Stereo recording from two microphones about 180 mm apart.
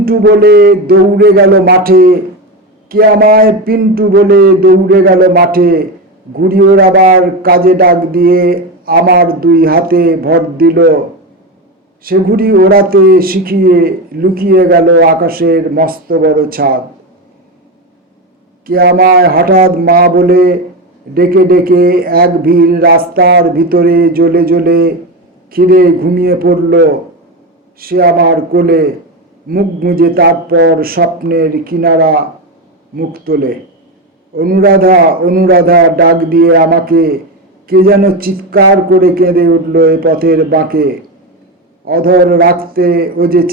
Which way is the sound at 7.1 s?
55° right (ahead or behind).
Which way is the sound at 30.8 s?
55° right (ahead or behind).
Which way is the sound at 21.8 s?
55° right (ahead or behind).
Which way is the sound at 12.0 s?
55° right (ahead or behind).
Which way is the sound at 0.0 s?
60° right (ahead or behind).